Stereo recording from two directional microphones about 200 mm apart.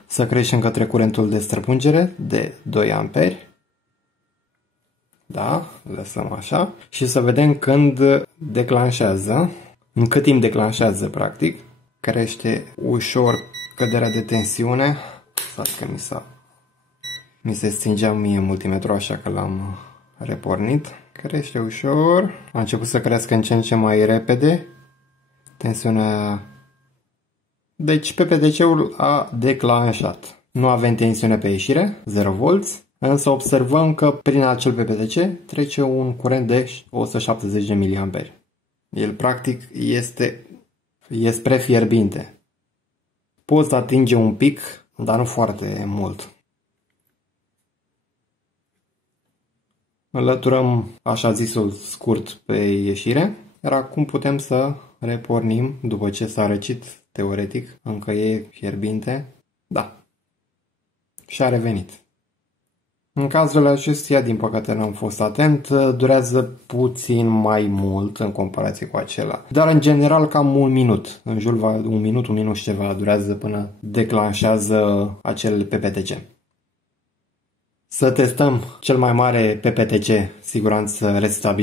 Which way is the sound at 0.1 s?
30° left (ahead or behind).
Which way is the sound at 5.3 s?
35° left (ahead or behind).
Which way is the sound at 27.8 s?
35° left (ahead or behind).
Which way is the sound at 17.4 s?
40° left (ahead or behind).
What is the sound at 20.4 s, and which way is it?
Speech, 40° left (ahead or behind).